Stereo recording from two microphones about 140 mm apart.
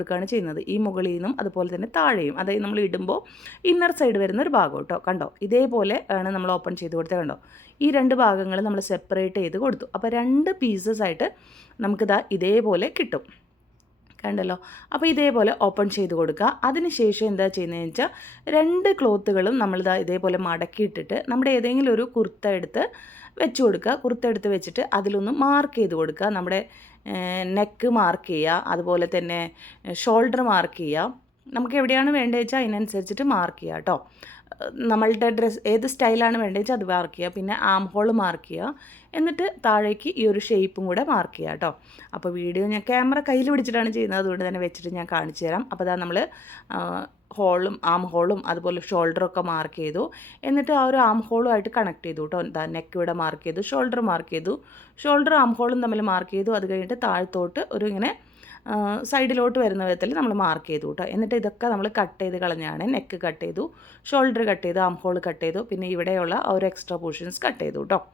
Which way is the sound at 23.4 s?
10° left (ahead or behind).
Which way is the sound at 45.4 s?
20° left (ahead or behind).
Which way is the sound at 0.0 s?
15° left (ahead or behind).